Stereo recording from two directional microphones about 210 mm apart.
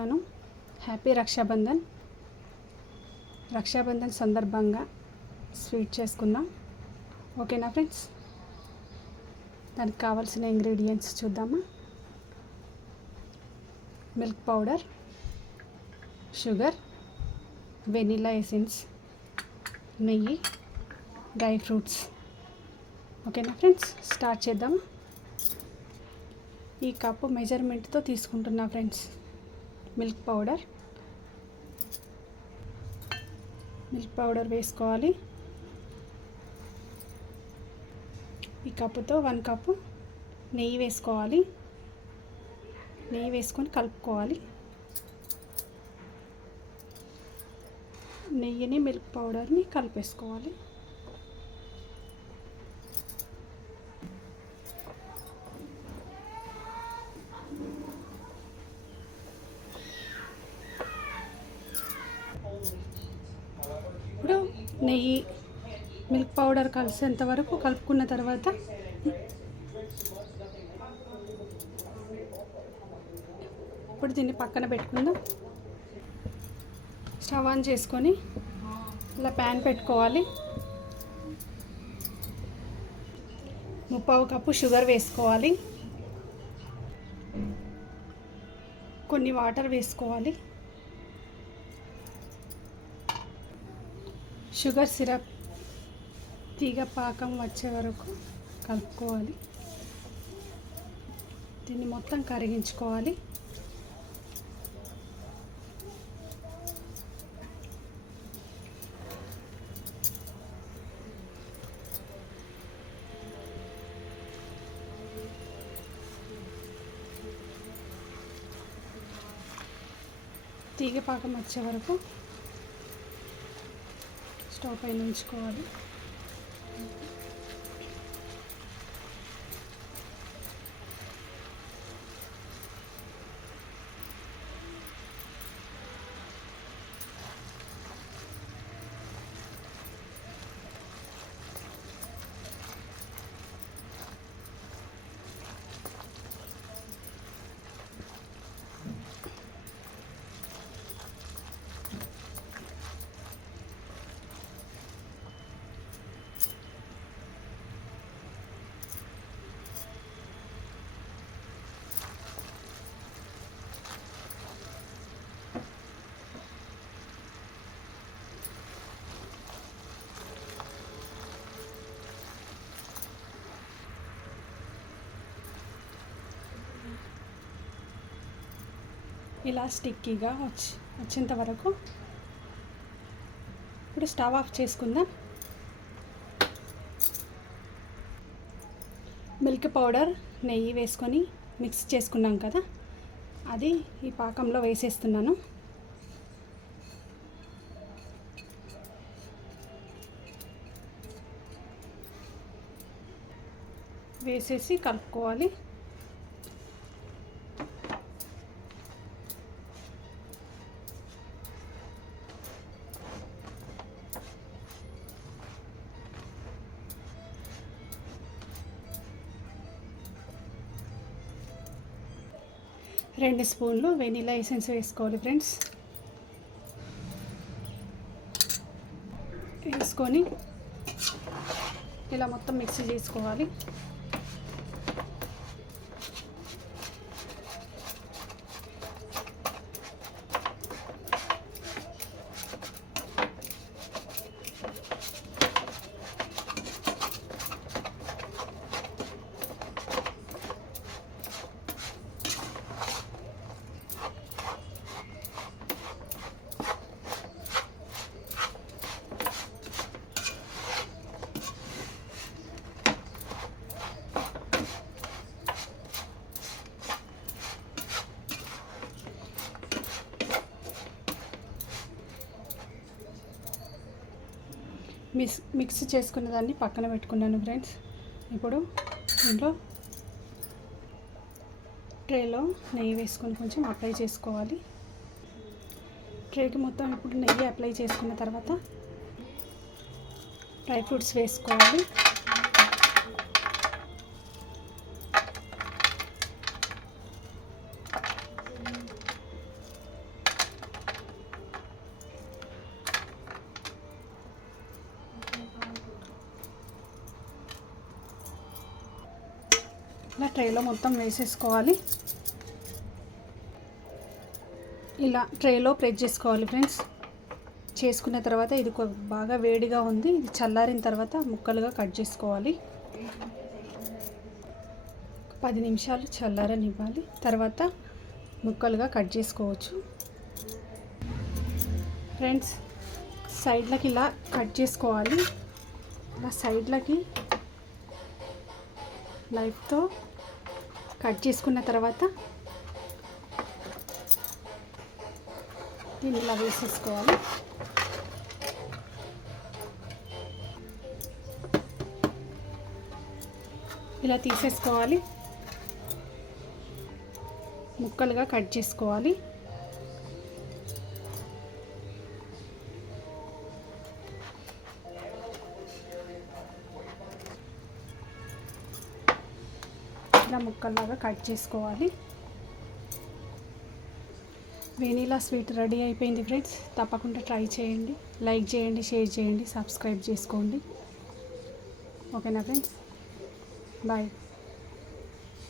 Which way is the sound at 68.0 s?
20° left (ahead or behind).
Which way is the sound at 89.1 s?
30° left (ahead or behind).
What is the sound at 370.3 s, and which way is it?
Speech, 10° left (ahead or behind).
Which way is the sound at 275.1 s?
25° left (ahead or behind).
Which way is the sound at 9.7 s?
20° left (ahead or behind).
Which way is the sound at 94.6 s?
20° left (ahead or behind).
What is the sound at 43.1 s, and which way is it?
A woman's voice, 30° left (ahead or behind).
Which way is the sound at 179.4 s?
30° left (ahead or behind).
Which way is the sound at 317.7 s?
20° left (ahead or behind).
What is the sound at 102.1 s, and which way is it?
Speech, 20° left (ahead or behind).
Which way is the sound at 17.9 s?
25° left (ahead or behind).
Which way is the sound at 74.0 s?
20° left (ahead or behind).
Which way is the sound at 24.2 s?
25° left (ahead or behind).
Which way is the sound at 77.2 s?
30° left (ahead or behind).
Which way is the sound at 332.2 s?
15° left (ahead or behind).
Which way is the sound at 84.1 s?
30° left (ahead or behind).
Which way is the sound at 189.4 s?
30° left (ahead or behind).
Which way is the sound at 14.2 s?
20° left (ahead or behind).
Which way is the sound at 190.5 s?
30° left (ahead or behind).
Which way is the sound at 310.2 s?
20° left (ahead or behind).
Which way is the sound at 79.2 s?
25° left (ahead or behind).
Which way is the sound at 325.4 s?
25° left (ahead or behind).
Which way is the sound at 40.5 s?
30° left (ahead or behind).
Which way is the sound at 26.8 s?
30° left (ahead or behind).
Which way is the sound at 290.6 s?
25° left (ahead or behind).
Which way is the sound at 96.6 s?
20° left (ahead or behind).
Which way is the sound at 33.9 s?
30° left (ahead or behind).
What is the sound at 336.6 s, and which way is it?
A woman's voice, 20° left (ahead or behind).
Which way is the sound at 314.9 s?
20° left (ahead or behind).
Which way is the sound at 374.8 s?
25° left (ahead or behind).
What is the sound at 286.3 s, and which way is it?
A woman's voice, 25° left (ahead or behind).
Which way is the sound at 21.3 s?
25° left (ahead or behind).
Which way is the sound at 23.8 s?
5° left (ahead or behind).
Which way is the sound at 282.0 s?
25° left (ahead or behind).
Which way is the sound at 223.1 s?
25° left (ahead or behind).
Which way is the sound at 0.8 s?
20° left (ahead or behind).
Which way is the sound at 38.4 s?
30° left (ahead or behind).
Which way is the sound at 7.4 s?
25° left (ahead or behind).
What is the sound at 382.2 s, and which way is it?
Speech, 15° left (ahead or behind).